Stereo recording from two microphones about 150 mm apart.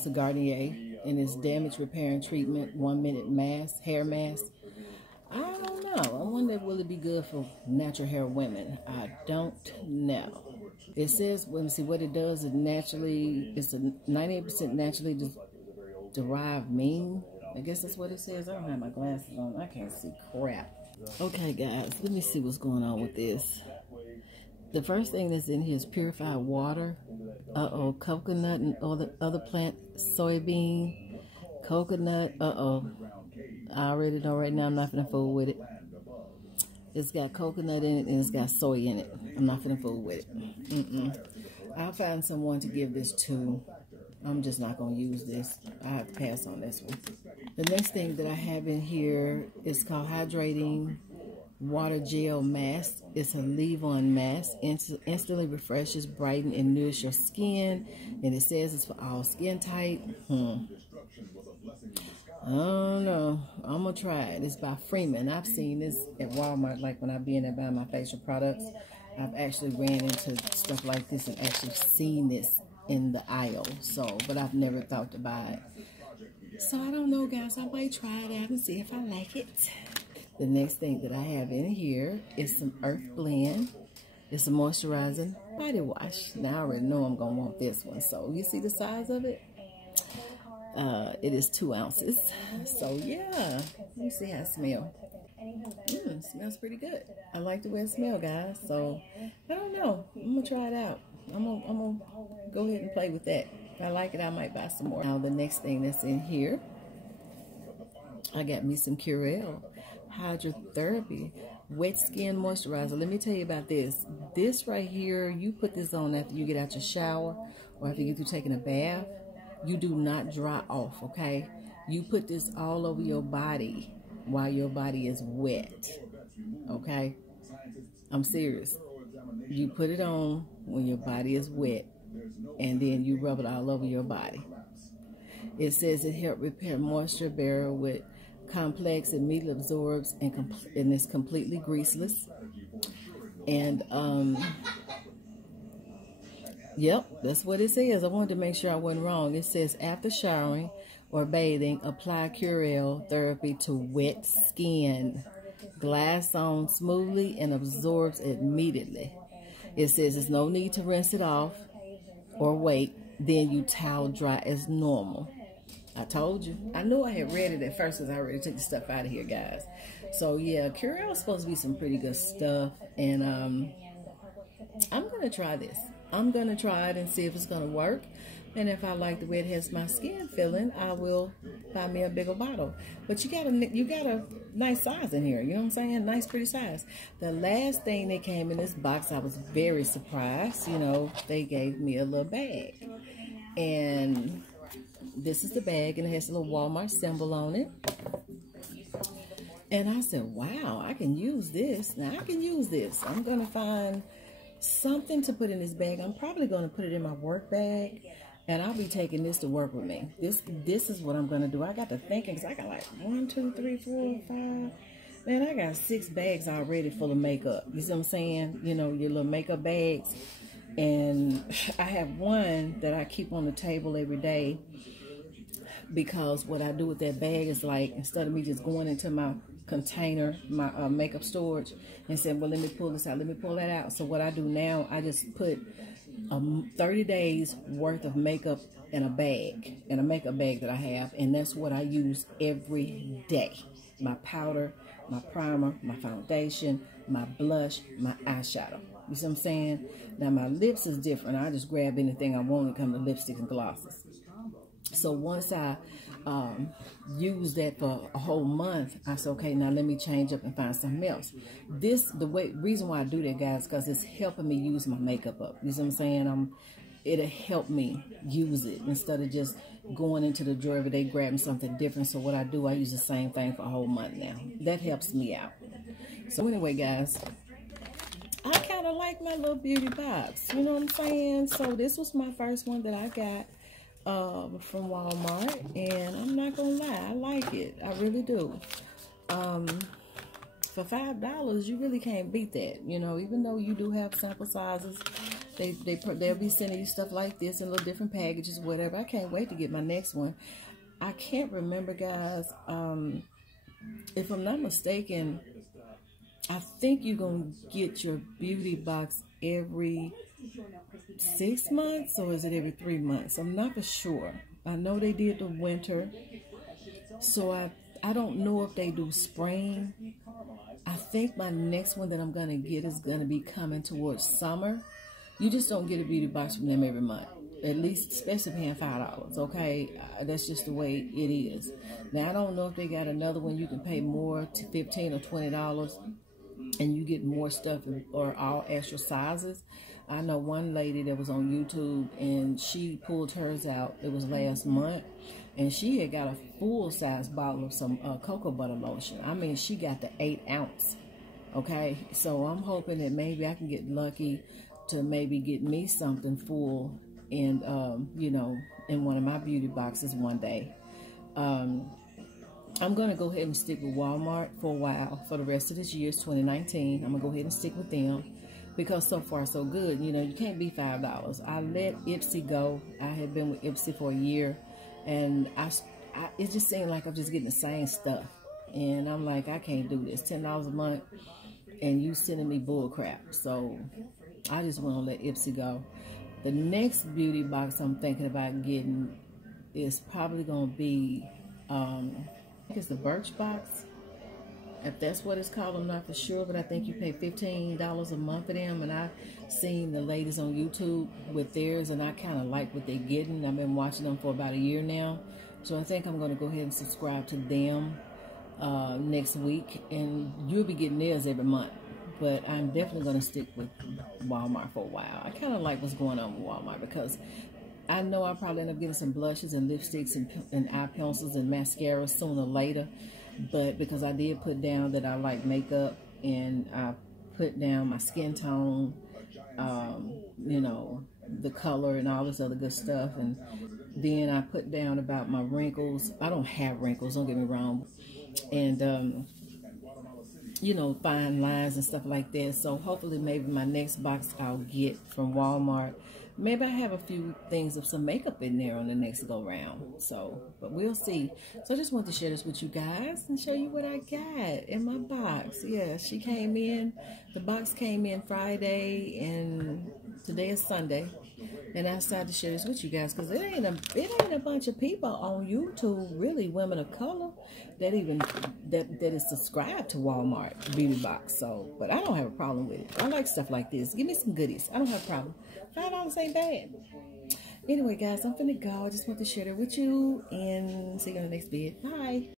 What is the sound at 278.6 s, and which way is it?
Speech, 40° left (ahead or behind).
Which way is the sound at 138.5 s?
40° left (ahead or behind).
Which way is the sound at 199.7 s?
45° left (ahead or behind).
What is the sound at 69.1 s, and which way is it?
Speech, 45° left (ahead or behind).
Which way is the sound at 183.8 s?
55° left (ahead or behind).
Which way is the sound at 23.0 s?
40° left (ahead or behind).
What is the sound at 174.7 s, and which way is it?
A woman's voice, 55° left (ahead or behind).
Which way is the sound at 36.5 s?
35° left (ahead or behind).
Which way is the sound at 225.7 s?
50° left (ahead or behind).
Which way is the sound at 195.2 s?
50° left (ahead or behind).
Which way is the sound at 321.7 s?
40° left (ahead or behind).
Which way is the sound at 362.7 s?
40° left (ahead or behind).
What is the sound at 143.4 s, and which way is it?
Speech, 45° left (ahead or behind).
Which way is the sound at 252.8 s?
40° left (ahead or behind).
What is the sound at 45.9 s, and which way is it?
A woman's voice, 45° left (ahead or behind).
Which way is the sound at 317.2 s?
40° left (ahead or behind).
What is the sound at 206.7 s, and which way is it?
Speech, 45° left (ahead or behind).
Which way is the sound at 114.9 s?
40° left (ahead or behind).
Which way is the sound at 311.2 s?
45° left (ahead or behind).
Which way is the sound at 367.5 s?
40° left (ahead or behind).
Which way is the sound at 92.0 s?
35° left (ahead or behind).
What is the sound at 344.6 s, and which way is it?
A woman's voice, 40° left (ahead or behind).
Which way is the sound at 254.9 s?
45° left (ahead or behind).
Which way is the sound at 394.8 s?
50° left (ahead or behind).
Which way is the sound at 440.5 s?
50° left (ahead or behind).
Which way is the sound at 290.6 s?
55° left (ahead or behind).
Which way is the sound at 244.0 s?
40° left (ahead or behind).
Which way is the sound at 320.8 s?
40° left (ahead or behind).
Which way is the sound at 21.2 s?
45° left (ahead or behind).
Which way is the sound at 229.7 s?
45° left (ahead or behind).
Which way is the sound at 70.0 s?
20° right (ahead or behind).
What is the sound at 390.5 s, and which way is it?
Speech, 45° left (ahead or behind).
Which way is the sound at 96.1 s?
60° left (ahead or behind).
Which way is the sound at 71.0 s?
35° left (ahead or behind).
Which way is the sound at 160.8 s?
40° left (ahead or behind).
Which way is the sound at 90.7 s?
40° left (ahead or behind).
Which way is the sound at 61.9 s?
40° left (ahead or behind).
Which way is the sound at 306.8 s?
40° left (ahead or behind).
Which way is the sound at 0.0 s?
40° left (ahead or behind).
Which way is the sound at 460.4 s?
50° left (ahead or behind).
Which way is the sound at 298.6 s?
40° left (ahead or behind).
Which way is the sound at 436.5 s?
50° left (ahead or behind).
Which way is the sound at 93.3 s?
55° left (ahead or behind).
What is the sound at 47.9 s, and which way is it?
A woman's voice, 45° left (ahead or behind).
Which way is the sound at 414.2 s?
35° left (ahead or behind).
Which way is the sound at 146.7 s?
45° left (ahead or behind).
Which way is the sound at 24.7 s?
35° left (ahead or behind).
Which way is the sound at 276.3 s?
40° left (ahead or behind).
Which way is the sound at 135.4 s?
40° left (ahead or behind).